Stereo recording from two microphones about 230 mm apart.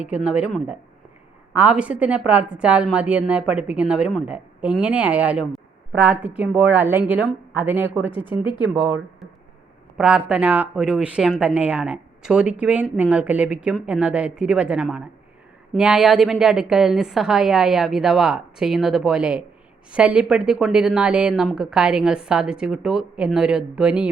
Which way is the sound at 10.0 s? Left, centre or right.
Centre.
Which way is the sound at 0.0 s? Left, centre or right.
Centre.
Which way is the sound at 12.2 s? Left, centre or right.
Centre.